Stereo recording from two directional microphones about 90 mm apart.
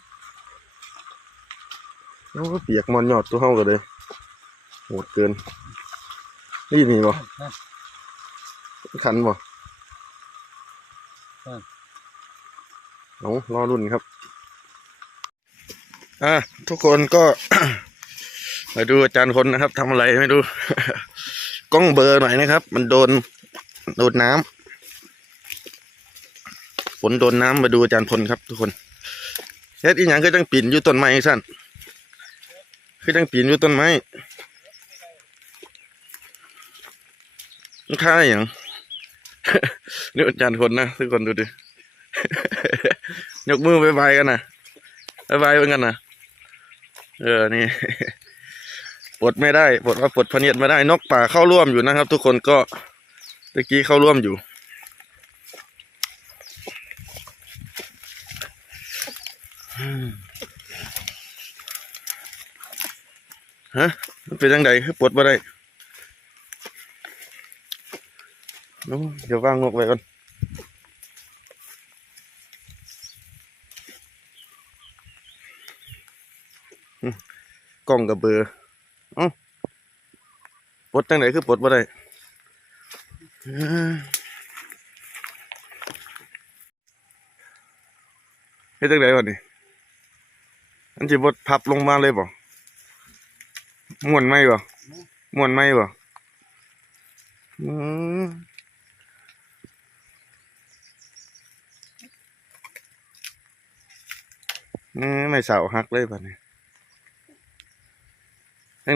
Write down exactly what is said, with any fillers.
โอ้เปียกมันหยอดตัวเฮากันเลยโหดเกินนี่มีบ่ขันบ่น้องรอรุ่นครับอ่ะทุกคนก็ มาดูอาจารย์คนนะครับทำอะไรไม่รู้ กล้องเบอร์หน่อยนะครับมันโดนโดนน้ำฝนโดนน้ำมาดูอาจารย์พลครับทุกคนเฮ็ดอีหยังคือจังปีนอยู่ต้นไม้สั้นคือจังปีนอยู่ต้นไม้มันค่าอะไรอย่างนี่อาจารย์คนนะทุกคนดูดิ ยกมือไปบายกันนะไปบายเหมือนกันนะเออนี่ ปลดไม่ได้ปลดว่าปลดพเนียดไม่ได้นกป่าเข้าร่วมอยู่นะครับทุกคนก็ตะกี้เข้าร่วมอยู่ฮะมันเป็นยังไงคือปลดไม่ได้เดี๋ยววางนกไว้ก่อนกล้องกับเบอร์อ๋อปลดจังไหนคือปลดบ่ได้เฮ็ดจังไหนก่อนนี่อันสิบ่พับลงมาเลยบ่ม่วนไหมบ่ม่วนไหมบ่อืมนี่ไม่เสาหักเลยป่ะเนี่ย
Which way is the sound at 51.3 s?
Centre (ahead or behind).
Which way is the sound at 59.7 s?
15° left (ahead or behind).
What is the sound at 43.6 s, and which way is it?
Speech, 5° right (ahead or behind).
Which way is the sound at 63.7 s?
Centre (ahead or behind).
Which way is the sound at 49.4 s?
20° right (ahead or behind).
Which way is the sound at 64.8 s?
15° left (ahead or behind).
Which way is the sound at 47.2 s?
Centre (ahead or behind).